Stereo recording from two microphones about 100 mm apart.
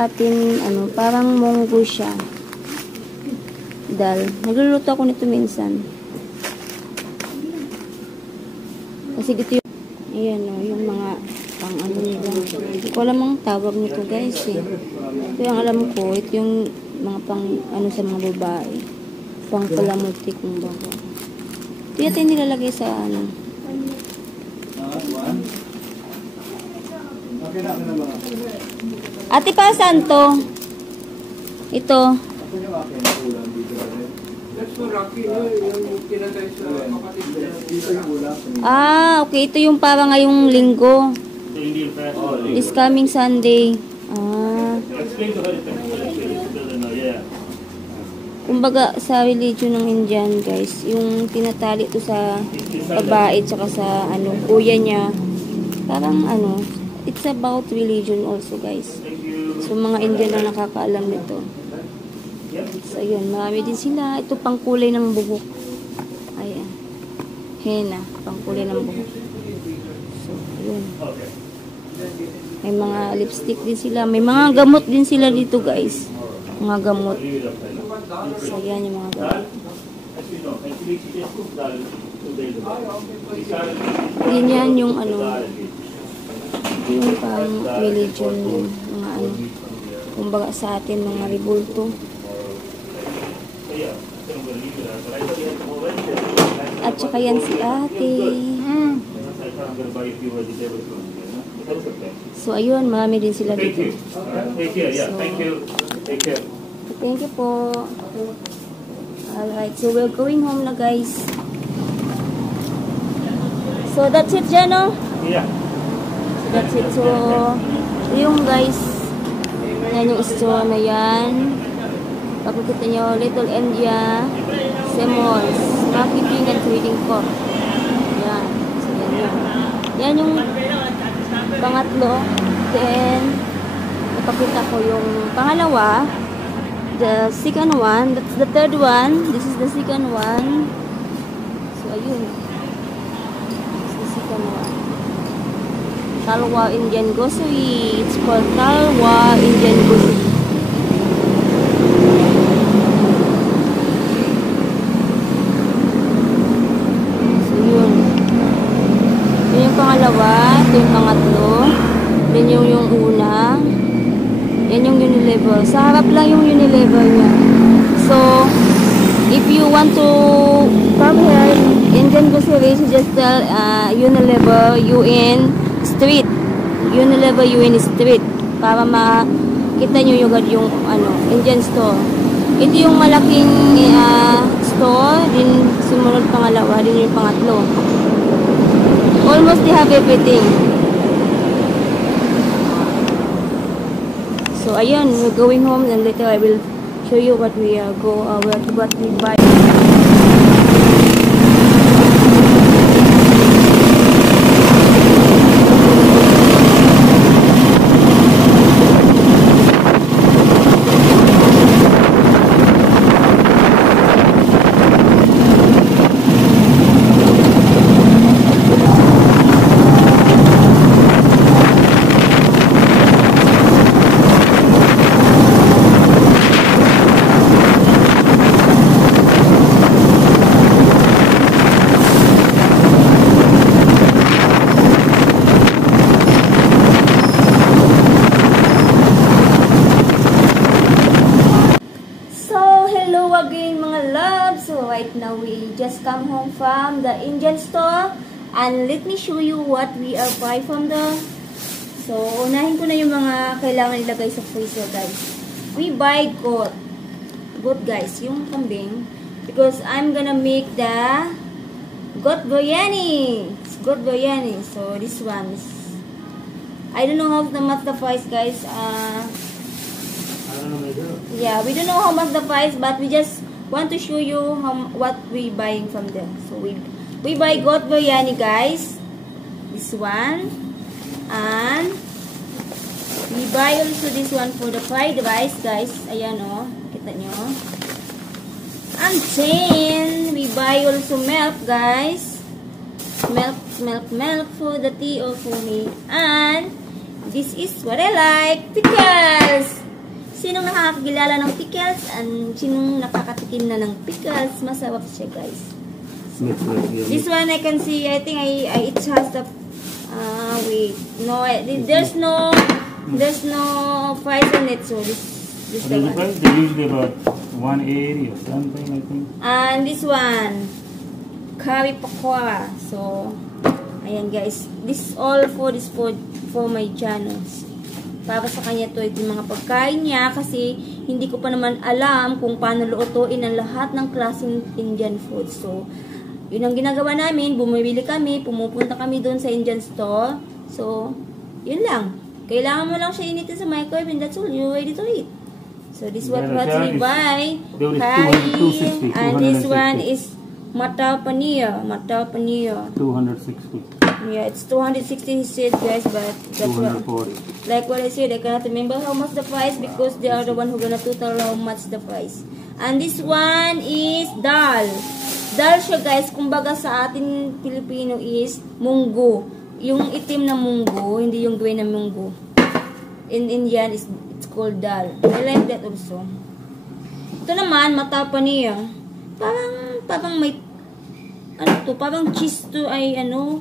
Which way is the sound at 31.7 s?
5° left (ahead or behind).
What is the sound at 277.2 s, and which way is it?
A woman's voice, centre (ahead or behind).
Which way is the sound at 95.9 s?
25° right (ahead or behind).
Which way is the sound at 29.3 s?
5° left (ahead or behind).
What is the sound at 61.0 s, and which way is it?
Speech, 20° right (ahead or behind).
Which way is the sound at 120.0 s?
Centre (ahead or behind).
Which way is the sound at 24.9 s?
30° right (ahead or behind).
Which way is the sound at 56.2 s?
25° right (ahead or behind).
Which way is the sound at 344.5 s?
5° left (ahead or behind).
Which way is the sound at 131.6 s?
5° right (ahead or behind).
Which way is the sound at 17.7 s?
Centre (ahead or behind).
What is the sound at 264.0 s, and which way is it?
A woman's voice, 5° left (ahead or behind).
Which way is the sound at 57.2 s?
Centre (ahead or behind).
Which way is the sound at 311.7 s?
Centre (ahead or behind).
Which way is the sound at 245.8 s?
30° right (ahead or behind).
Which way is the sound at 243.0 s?
35° right (ahead or behind).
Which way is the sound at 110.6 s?
Centre (ahead or behind).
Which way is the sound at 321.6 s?
Centre (ahead or behind).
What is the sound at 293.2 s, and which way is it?
Chopping, 15° right (ahead or behind).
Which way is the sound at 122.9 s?
Centre (ahead or behind).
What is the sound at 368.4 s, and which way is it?
Child singing, centre (ahead or behind).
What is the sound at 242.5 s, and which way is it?
Female singing, 25° right (ahead or behind).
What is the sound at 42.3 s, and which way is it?
Speech, 20° right (ahead or behind).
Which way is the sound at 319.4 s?
Centre (ahead or behind).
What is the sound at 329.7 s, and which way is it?
A woman's voice, 5° left (ahead or behind).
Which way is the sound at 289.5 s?
Centre (ahead or behind).